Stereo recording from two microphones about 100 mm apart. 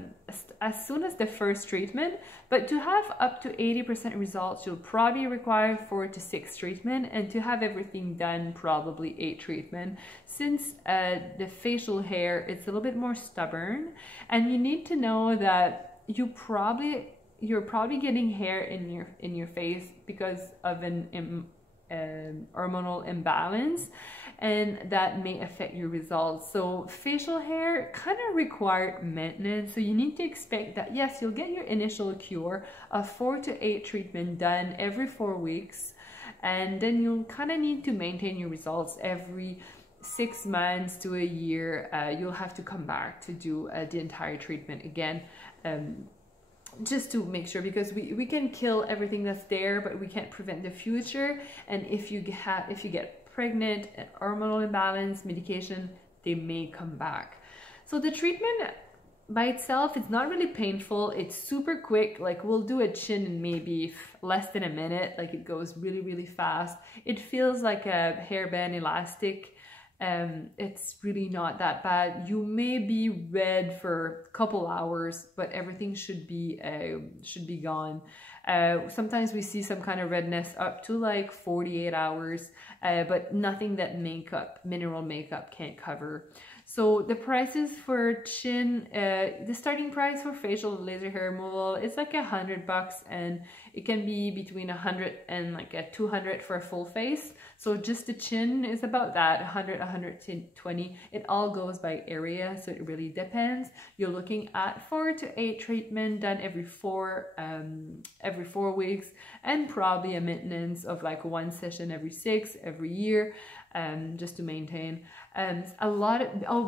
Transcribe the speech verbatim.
as, as soon as the first treatment, but to have up to eighty percent results, you'll probably require four to six treatment, and to have everything done, probably eight treatment, since uh, the facial hair, it's a little bit more stubborn, and you need to know that you probably you're probably getting hair in your in your face because of an um, um, hormonal imbalance, and that may affect your results. So facial hair kind of require maintenance, so you need to expect that yes, you'll get your initial cure of four to eight treatment done every four weeks, and then you'll kind of need to maintain your results every six months to a year. Uh, you'll have to come back to do uh, the entire treatment again, um, just to make sure, because we, we can kill everything that's there, but we can't prevent the future. And if you have if you get pregnant, hormonal imbalance, medication, they may come back. So the treatment by itself, it's not really painful. It's super quick. Like, we'll do a chin in maybe less than a minute. Like, it goes really, really fast. It feels like a hairband elastic. Um, it's really not that bad. You may be red for a couple hours, but everything should be uh, should be gone. Uh, sometimes we see some kind of redness up to like forty-eight hours, uh, but nothing that makeup, mineral makeup can't cover. So the prices for chin, uh, the starting price for facial laser hair removal is like a hundred bucks, and it can be between a hundred and like a two hundred for a full face. So just the chin is about that, a hundred, a hundred twenty. It all goes by area, so it really depends. You're looking at four to eight treatment done every four, um, every four weeks, and probably a maintenance of like one session every six, every year. Um, just to maintain. Um, a lot of, oh,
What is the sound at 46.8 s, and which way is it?
A woman's voice, 20° left (ahead or behind).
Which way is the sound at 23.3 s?
20° left (ahead or behind).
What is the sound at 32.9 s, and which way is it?
A woman's voice, 25° left (ahead or behind).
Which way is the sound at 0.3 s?
20° left (ahead or behind).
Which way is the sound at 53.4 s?
15° left (ahead or behind).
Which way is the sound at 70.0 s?
15° left (ahead or behind).